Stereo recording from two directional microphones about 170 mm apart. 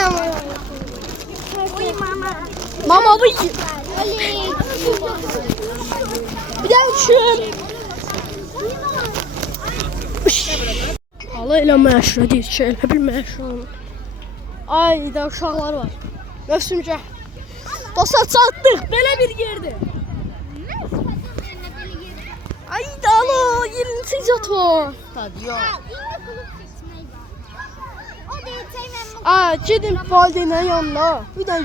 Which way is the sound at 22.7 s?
Centre (ahead or behind).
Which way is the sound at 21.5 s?
75° left (ahead or behind).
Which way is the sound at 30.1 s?
15° right (ahead or behind).